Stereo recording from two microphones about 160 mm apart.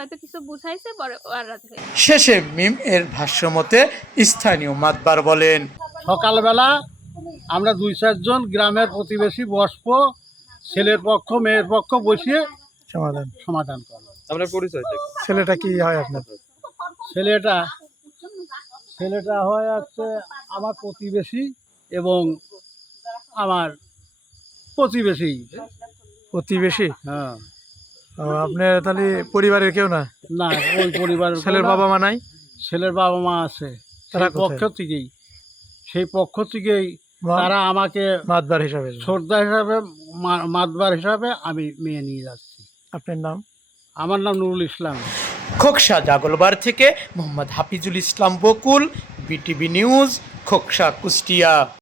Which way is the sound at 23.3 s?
5° right (ahead or behind).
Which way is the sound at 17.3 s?
10° right (ahead or behind).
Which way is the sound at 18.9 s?
10° right (ahead or behind).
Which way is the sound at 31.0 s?
10° right (ahead or behind).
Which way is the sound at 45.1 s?
15° left (ahead or behind).